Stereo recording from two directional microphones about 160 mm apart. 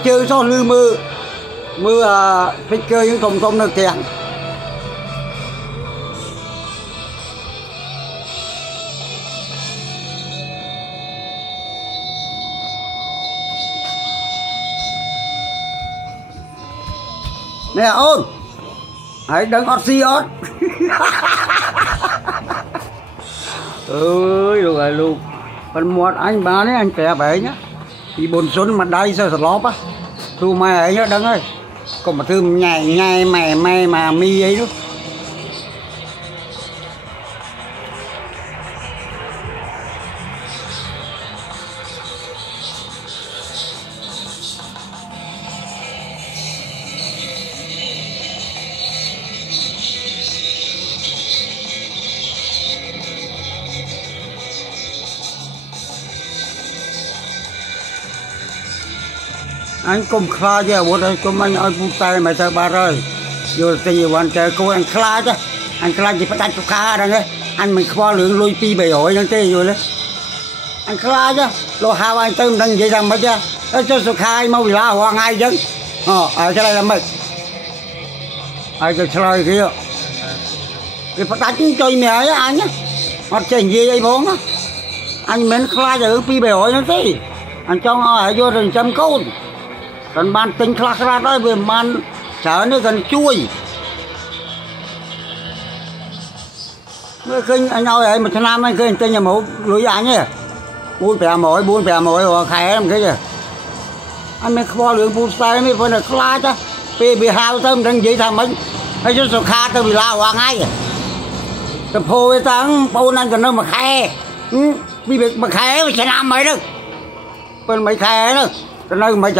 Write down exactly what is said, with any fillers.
chơi so lư mưa mưa phải chơi những thùng thùng được tiền nè ôn hãy đừng ót xi ót ơi được rồi luôn phần một anh bán ấy anh trẻ bé nhá thì bồn xuân mà đây sao lóp á thu mai ấy nhá đấng ơi còn một thứ nhảy nhai mày mày mà mi ấy đó anh cùng khai chứ bố đây chúng anh ơi phụ tay mày sao ba rồi rồi thì hoàn trời cô anh khai chứ anh khai gì phải đánh cho khá đây đấy anh mình khoa lượng lôi pi bể hỏi như thế rồi đấy anh khai chứ lo hai anh tôm đang vậy rằng mấy chứ nó cho số khai mau là hoàng ai chứ ờ ở cái này là mày ai cái chơi kia thì phải đánh cho mẹ ấy anh nhá hoặc chuyện gì đây bốn á anh mình khai giờ pi bể hỏi như thế anh cho ở vô rừng chăm côn còn ban tinh khắc ra đó về ban chở nó gần chui khi anh nói ấy mà thằng nam anh khi tên nhà mẫu lối anh nhỉ buôn bè mỏi buôn bè mỏi hoặc khai làm cái gì anh mới kho lượng buôn xe mới phải là khla chứ vì bị hao tâm đang dễ thằng mình anh cho số kha tôi bị lao hoàng ngay tập hồ với tăng bầu anh còn đâu mà khai vì việc mà khai với thằng nam mấy đâu bên mấy khai nữa cho nên mấy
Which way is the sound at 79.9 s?
45° left (ahead or behind).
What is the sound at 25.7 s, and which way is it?
A man's voice, 5° left (ahead or behind).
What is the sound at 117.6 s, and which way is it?
Speech, 10° left (ahead or behind).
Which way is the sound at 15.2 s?
40° left (ahead or behind).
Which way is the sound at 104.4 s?
10° left (ahead or behind).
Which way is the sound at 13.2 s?
90° left.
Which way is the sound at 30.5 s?
Centre (ahead or behind).